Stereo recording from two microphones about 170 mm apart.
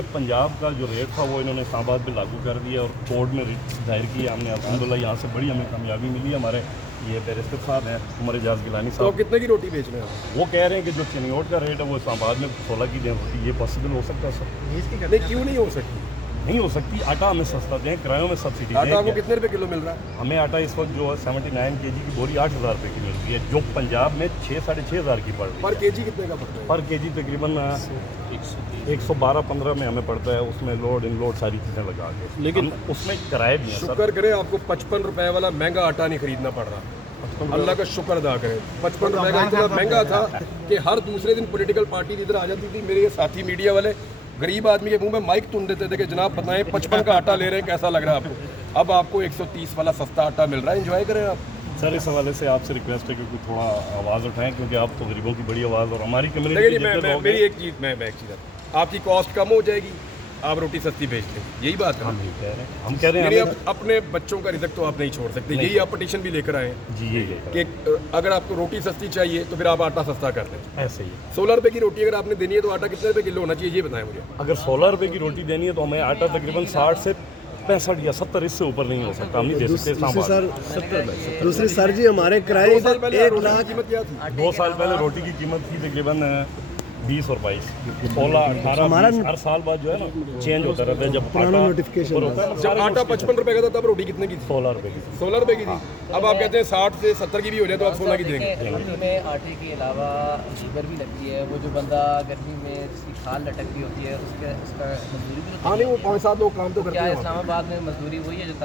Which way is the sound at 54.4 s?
25° left (ahead or behind).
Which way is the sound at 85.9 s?
35° left (ahead or behind).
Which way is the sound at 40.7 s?
30° right (ahead or behind).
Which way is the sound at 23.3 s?
15° left (ahead or behind).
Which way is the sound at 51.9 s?
25° left (ahead or behind).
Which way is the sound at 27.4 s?
25° left (ahead or behind).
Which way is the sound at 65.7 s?
10° right (ahead or behind).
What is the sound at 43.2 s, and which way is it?
Speech, 5° right (ahead or behind).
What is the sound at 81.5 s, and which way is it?
Speech, 55° left (ahead or behind).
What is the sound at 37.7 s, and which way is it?
Speech, 5° right (ahead or behind).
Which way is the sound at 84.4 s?
20° left (ahead or behind).